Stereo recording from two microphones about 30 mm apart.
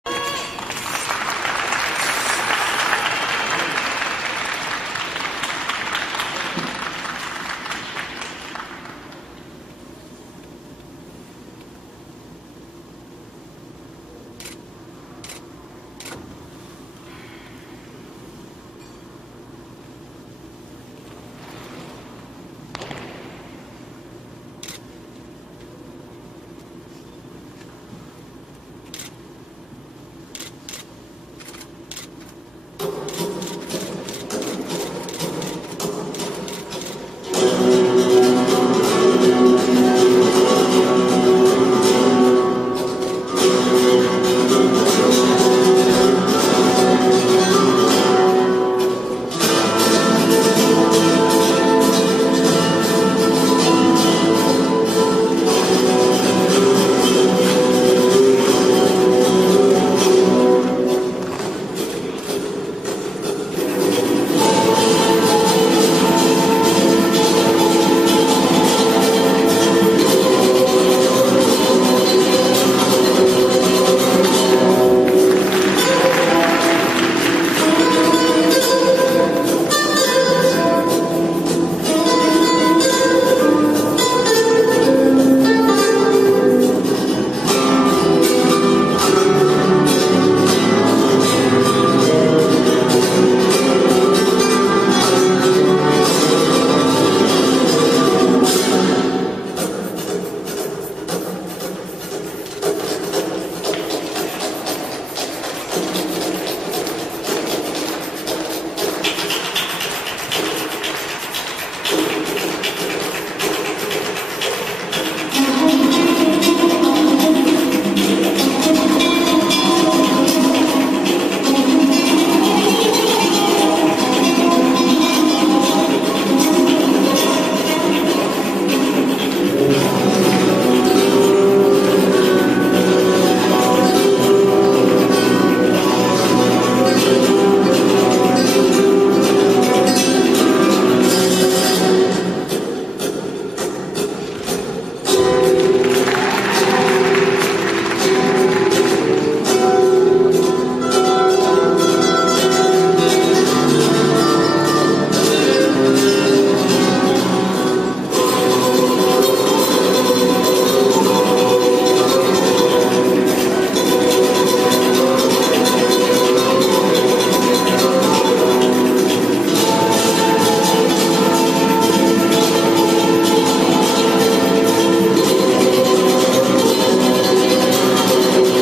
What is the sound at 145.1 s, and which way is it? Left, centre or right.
Music, centre.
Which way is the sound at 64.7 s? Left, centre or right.
Centre.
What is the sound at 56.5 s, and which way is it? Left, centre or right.
Music, centre.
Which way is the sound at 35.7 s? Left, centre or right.
Centre.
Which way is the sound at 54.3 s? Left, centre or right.
Centre.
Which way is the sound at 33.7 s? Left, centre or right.
Centre.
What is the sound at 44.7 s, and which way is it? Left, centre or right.
Music, centre.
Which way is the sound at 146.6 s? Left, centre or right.
Centre.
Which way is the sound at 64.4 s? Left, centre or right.
Centre.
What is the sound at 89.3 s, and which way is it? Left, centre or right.
Music, centre.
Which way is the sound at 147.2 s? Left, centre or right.
Centre.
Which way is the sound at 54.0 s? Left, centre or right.
Centre.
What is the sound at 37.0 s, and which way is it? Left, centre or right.
Music, centre.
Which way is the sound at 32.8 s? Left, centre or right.
Centre.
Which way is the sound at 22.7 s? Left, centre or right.
Centre.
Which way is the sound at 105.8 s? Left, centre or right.
Centre.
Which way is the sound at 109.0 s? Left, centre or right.
Centre.